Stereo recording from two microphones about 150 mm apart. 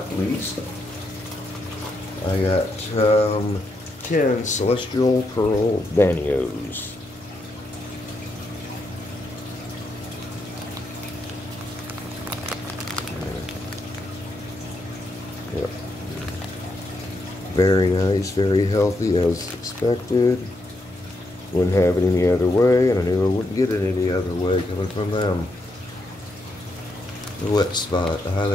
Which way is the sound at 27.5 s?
30° left (ahead or behind).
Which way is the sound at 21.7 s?
20° left (ahead or behind).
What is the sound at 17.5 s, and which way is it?
Speech, 30° left (ahead or behind).